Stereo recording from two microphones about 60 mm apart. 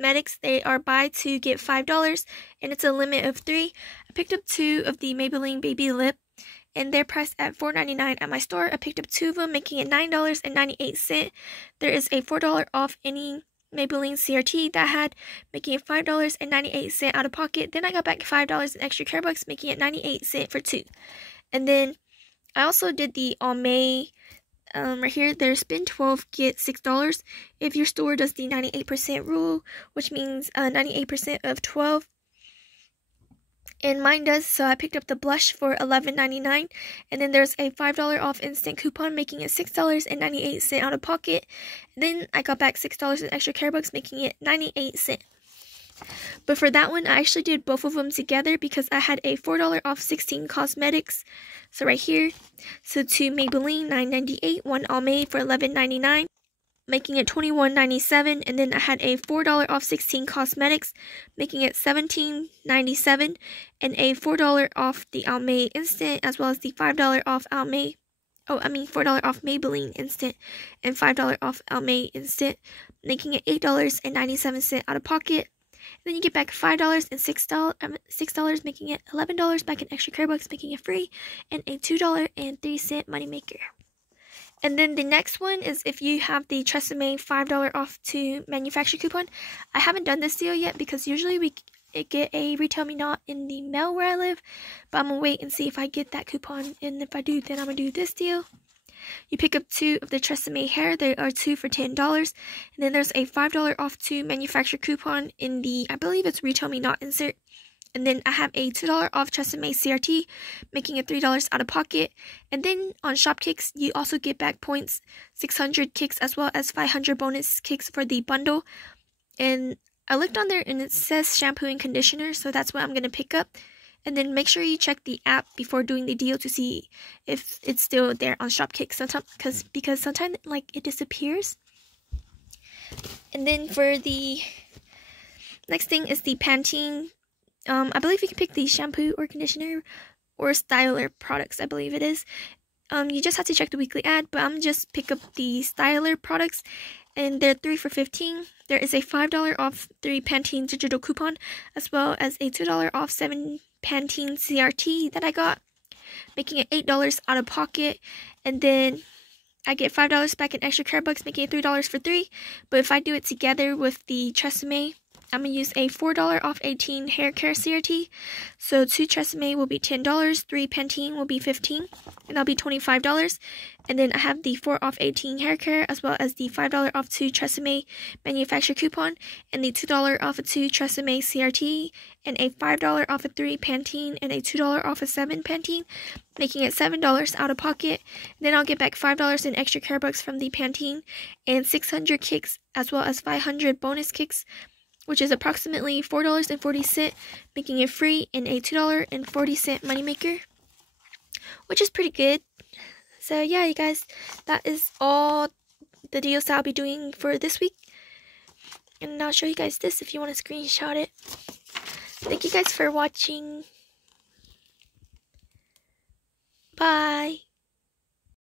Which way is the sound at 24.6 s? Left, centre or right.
Right.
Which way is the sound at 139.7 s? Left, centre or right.
Right.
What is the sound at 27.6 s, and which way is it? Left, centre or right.
A woman's voice, right.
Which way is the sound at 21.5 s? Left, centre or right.
Right.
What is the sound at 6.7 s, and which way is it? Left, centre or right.
Speech, right.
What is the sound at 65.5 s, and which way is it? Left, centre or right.
Speech, right.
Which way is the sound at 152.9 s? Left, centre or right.
Right.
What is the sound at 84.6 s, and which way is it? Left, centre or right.
Speech, right.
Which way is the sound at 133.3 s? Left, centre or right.
Right.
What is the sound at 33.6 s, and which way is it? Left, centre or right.
A woman's voice, right.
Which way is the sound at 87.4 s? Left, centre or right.
Right.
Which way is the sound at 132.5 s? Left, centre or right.
Right.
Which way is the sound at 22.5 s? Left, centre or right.
Right.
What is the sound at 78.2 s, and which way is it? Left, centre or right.
Speech, right.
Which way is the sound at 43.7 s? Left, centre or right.
Right.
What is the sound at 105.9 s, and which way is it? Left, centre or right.
Speech, right.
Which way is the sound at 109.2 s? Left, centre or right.
Right.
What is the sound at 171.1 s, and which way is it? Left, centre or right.
Speech, right.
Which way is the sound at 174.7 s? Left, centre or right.
Right.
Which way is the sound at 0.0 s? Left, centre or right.
Right.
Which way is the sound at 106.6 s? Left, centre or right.
Right.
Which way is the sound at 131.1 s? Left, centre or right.
Right.